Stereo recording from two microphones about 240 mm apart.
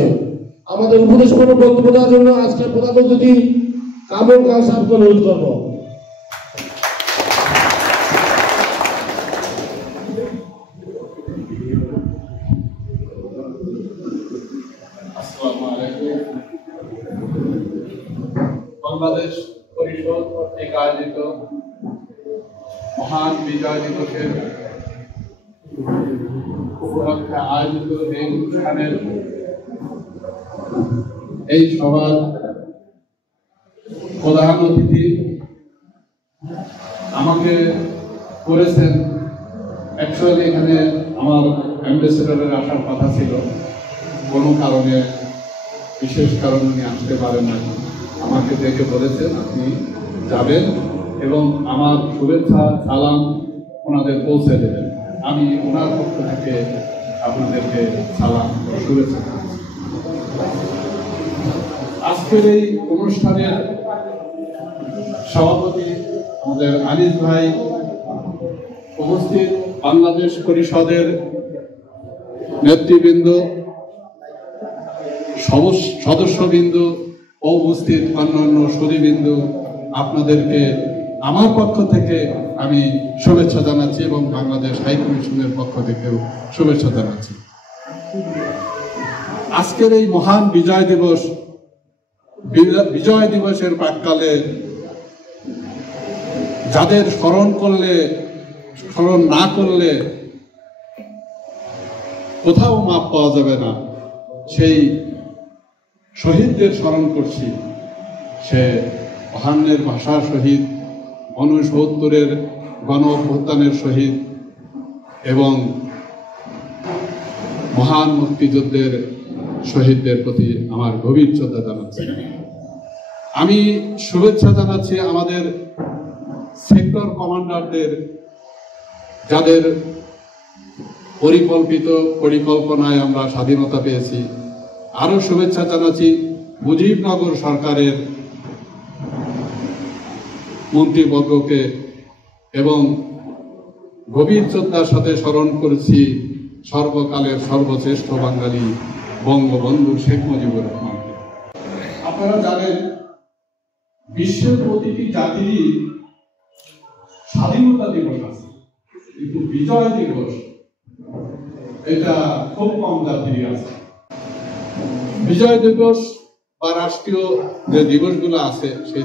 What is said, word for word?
আমাদের উপদেশপূর্ণ বক্তব্য দেওয়ার জন্য আজকে প্রধান অতিথি কামরুল খান সাহেবকে অনুরোধ করব। বাংলাদেশ পরিষদ কর্তৃক আয়োজিত মহান বিজয় দিবসের উপলক্ষে আয়োজিত এই অনুষ্ঠানের এই সভার প্রধান অতিথি আমাকে করেছেন। অ্যাকচুয়ালি এখানে আমার অ্যাম্বাসেডরের আসার কথা ছিল, কোনো কারণে বিশেষ কারণে উনি আসতে পারেন না। আমাকে দেখে বলেছেন আপনি যাবেন এবং আমার শুভেচ্ছা সালাম ওনাদের পৌঁছে দেবেন। আমি ওনার পক্ষ থেকে আপনাদেরকে সালাম ও শুভেচ্ছা। আজকের এই অনুষ্ঠানের সভাপতি আমাদের আনিস ভাই উপস্থিত, বাংলাদেশ পরিষদের নেতৃবৃন্দ, সদস্যবৃন্দ ও উপস্থিত অন্যান্য সুধীবৃন্দ, আপনাদেরকে আমার পক্ষ থেকে আমি শুভেচ্ছা জানাচ্ছি এবং বাংলাদেশ হাই কমিশনের পক্ষ থেকেও শুভেচ্ছা জানাচ্ছি। আজকের এই মহান বিজয় দিবস বিজয় দিবসের প্রাক্কালে যাদের স্মরণ করলে স্মরণ না করলে কোথাও মাপ পাওয়া যাবে না, সেই শহীদদের স্মরণ করছি। সে বাহান্নের ভাষার শহীদ, ঊনসত্তরের গণ অভ্যুত্থানের শহীদ এবং মহান মুক্তিযুদ্ধের শহীদদের প্রতি আমার গভীর শ্রদ্ধা জানাচ্ছি। আমি শুভেচ্ছা জানাচ্ছি আমাদের সেক্টর কমান্ডারদের, যাদের পরিকল্পিত পরিকল্পনায় আমরা স্বাধীনতা পেয়েছি। আরো শুভেচ্ছা জানাচ্ছি মুজিবনগর সরকারের মন্ত্রীবর্গকে এবং গভীর শ্রদ্ধার সাথে স্মরণ করেছি সর্বকালের সর্বশ্রেষ্ঠ বাঙালি বঙ্গবন্ধু শেখ মুজিবুর রহমানকে। আপনারা জানেন বিশ্বের প্রতিটি জাতিরই স্বাধীনতা দিবস আছে, কিন্তু বিজয় দিবস এটা খুব কম জাতিরই আছে। বিজয় দিবস বা রাষ্ট্রীয় যে দিবসগুলো আছে সেই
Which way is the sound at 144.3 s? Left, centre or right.
Centre.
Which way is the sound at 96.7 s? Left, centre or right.
Centre.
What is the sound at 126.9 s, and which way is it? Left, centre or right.
A man's voice, centre.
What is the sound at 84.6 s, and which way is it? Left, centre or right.
A man's voice, centre.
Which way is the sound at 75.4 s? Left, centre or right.
Centre.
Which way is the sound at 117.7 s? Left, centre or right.
Centre.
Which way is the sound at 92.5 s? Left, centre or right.
Centre.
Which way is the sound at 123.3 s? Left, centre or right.
Centre.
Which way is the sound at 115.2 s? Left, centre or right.
Centre.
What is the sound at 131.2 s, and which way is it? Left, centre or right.
A man's voice, centre.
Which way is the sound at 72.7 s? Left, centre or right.
Centre.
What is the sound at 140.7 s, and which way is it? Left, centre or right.
A man's voice, centre.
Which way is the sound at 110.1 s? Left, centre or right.
Centre.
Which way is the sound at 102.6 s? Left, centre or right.
Right.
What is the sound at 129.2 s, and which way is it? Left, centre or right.
A man's voice, centre.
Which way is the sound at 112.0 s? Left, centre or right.
Centre.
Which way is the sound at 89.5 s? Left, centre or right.
Centre.